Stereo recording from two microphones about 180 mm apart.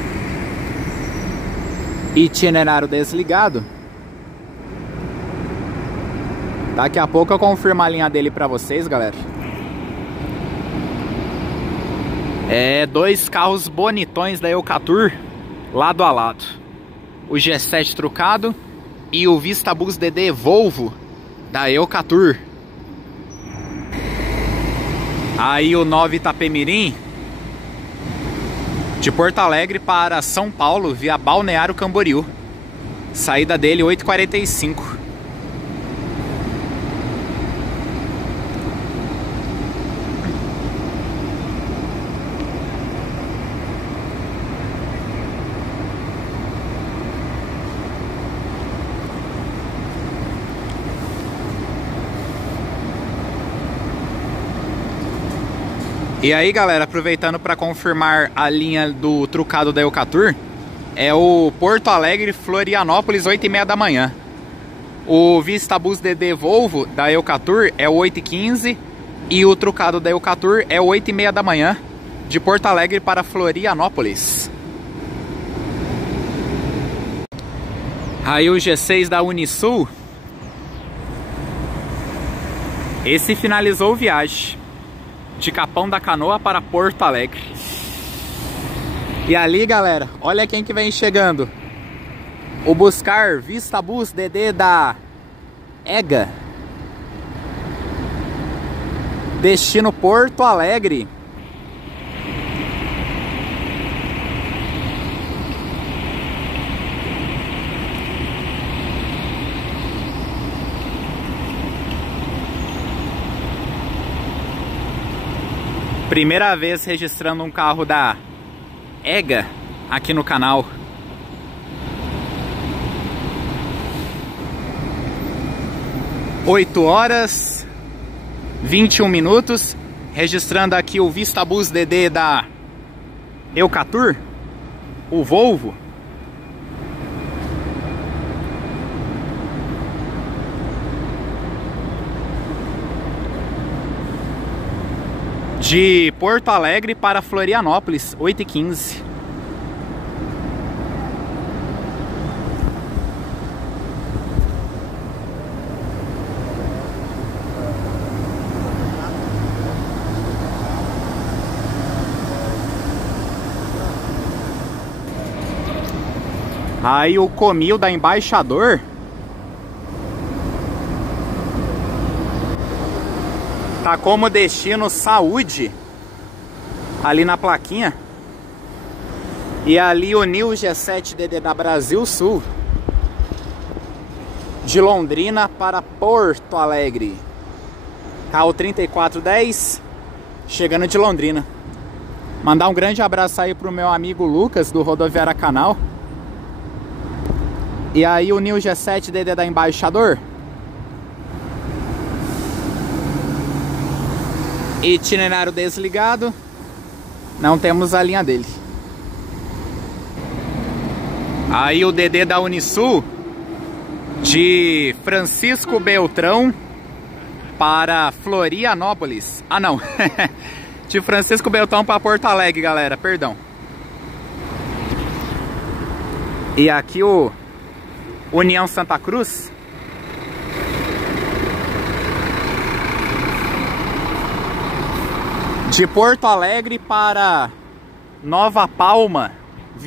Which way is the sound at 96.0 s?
20° right (ahead or behind).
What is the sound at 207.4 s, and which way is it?
Speech, 15° right (ahead or behind).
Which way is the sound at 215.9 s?
10° right (ahead or behind).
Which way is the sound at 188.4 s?
20° right (ahead or behind).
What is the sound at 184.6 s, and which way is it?
Speech, 20° right (ahead or behind).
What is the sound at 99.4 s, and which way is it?
Speech, 20° right (ahead or behind).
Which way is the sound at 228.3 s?
15° right (ahead or behind).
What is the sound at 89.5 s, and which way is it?
Speech, 25° right (ahead or behind).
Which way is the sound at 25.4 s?
Centre (ahead or behind).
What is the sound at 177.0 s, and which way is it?
Speech, 10° right (ahead or behind).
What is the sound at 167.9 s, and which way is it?
Speech, 10° right (ahead or behind).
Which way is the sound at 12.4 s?
5° right (ahead or behind).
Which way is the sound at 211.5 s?
5° right (ahead or behind).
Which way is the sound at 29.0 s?
Centre (ahead or behind).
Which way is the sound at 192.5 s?
20° right (ahead or behind).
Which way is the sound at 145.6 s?
5° right (ahead or behind).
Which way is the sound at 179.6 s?
10° right (ahead or behind).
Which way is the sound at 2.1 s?
25° right (ahead or behind).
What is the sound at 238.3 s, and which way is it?
Speech, 15° right (ahead or behind).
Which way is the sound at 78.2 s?
Centre (ahead or behind).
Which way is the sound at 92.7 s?
20° right (ahead or behind).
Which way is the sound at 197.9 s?
15° right (ahead or behind).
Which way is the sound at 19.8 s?
10° right (ahead or behind).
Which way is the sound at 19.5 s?
Centre (ahead or behind).